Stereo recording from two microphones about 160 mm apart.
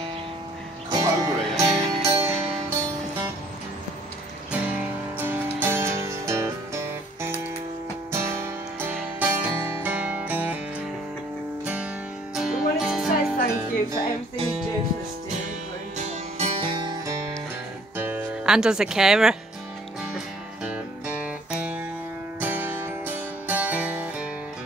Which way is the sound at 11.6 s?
10° right (ahead or behind).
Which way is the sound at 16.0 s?
40° right (ahead or behind).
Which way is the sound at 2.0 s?
20° right (ahead or behind).